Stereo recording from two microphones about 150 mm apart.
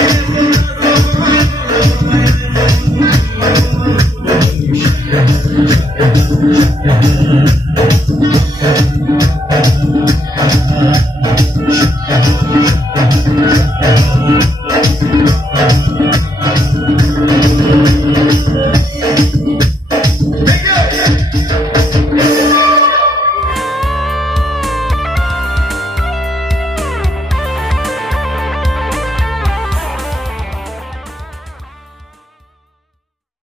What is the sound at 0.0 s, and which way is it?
Music, 25° right (ahead or behind).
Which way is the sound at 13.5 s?
25° right (ahead or behind).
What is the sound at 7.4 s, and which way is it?
Music, 25° right (ahead or behind).